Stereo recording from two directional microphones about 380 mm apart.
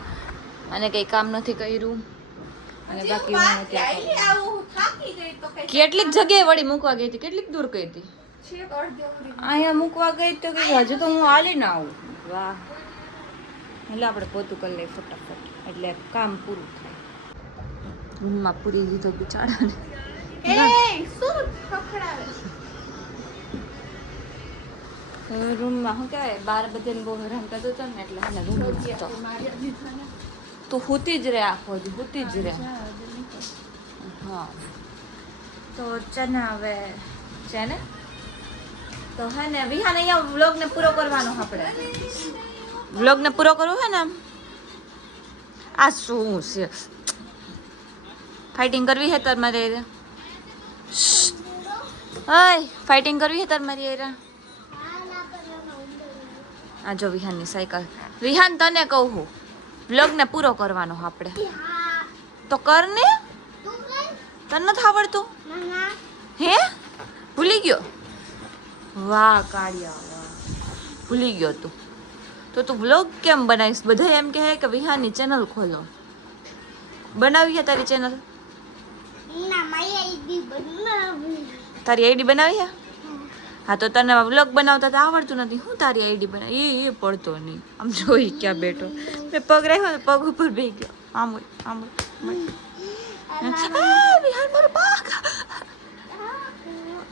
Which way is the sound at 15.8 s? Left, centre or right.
Left.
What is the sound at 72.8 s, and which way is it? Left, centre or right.
A woman's voice, centre.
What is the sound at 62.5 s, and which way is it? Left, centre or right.
A woman's voice, centre.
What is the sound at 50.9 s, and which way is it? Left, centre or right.
A woman's voice, centre.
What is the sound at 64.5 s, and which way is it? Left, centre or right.
A woman's voice, centre.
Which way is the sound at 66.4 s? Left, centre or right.
Centre.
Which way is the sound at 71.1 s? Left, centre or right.
Centre.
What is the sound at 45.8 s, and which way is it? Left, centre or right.
A woman's voice, centre.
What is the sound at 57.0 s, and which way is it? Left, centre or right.
A woman's voice, centre.